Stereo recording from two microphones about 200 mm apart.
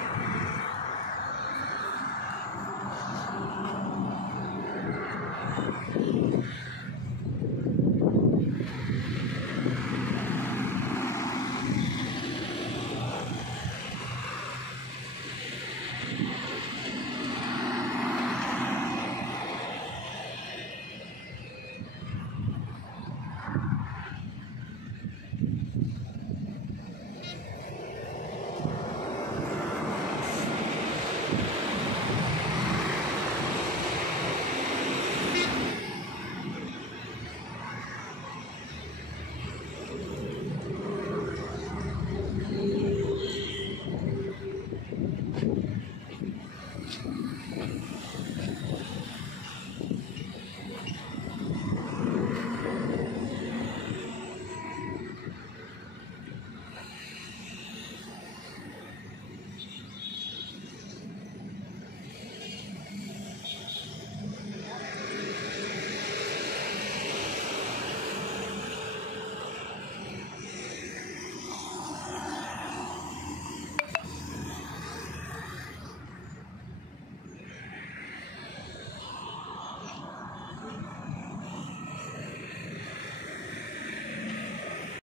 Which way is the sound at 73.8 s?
45° left (ahead or behind).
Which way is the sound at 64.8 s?
55° right (ahead or behind).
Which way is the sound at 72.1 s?
Centre (ahead or behind).